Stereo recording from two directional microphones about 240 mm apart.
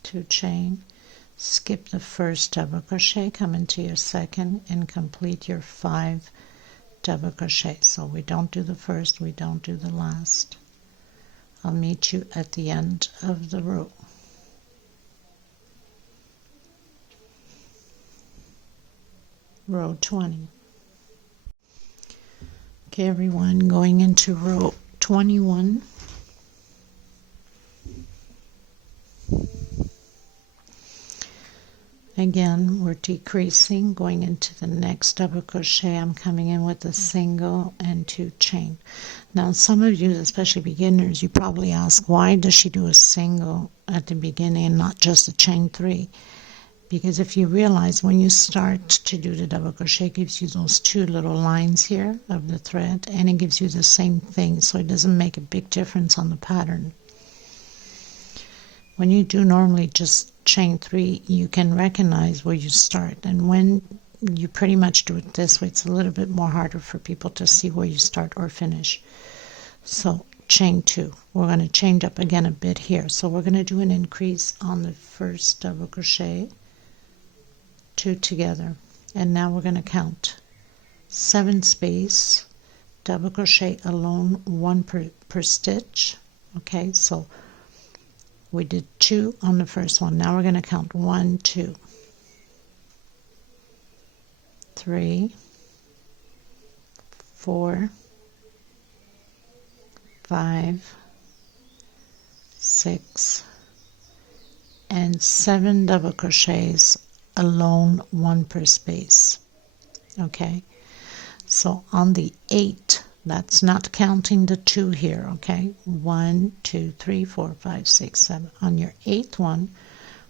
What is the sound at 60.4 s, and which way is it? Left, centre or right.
Speech, right.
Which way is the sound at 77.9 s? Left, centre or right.
Right.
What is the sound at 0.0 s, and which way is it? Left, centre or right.
Speech, right.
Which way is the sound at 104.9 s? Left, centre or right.
Right.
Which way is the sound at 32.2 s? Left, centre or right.
Right.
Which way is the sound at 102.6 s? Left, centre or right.
Right.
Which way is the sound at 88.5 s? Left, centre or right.
Right.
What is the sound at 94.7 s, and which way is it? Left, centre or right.
Speech, right.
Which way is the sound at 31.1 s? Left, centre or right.
Right.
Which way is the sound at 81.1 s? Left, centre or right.
Right.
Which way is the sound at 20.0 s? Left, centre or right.
Right.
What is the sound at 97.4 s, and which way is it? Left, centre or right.
Speech, right.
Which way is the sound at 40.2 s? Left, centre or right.
Right.